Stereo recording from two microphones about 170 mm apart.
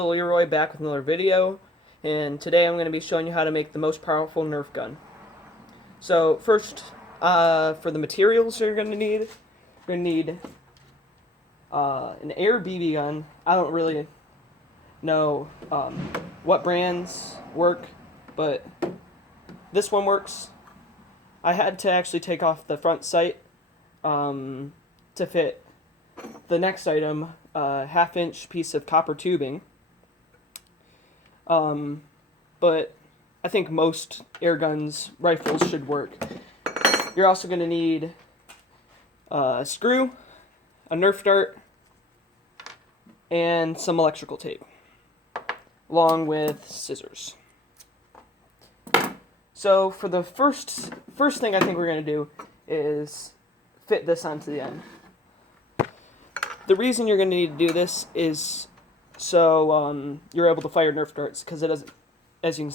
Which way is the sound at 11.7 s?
40° left (ahead or behind).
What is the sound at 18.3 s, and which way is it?
Speech, 40° left (ahead or behind).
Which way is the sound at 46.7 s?
35° left (ahead or behind).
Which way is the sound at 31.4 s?
45° left (ahead or behind).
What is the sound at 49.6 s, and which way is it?
Speech, 15° left (ahead or behind).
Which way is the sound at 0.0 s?
30° left (ahead or behind).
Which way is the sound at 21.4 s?
45° left (ahead or behind).